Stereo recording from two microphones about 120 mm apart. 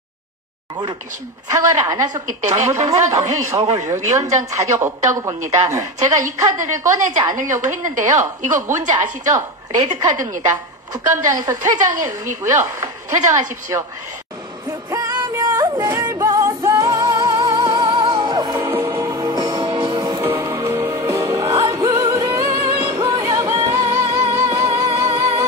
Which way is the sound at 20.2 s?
20° right (ahead or behind).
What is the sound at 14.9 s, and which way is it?
Music, 30° right (ahead or behind).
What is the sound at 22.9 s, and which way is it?
Music, 35° right (ahead or behind).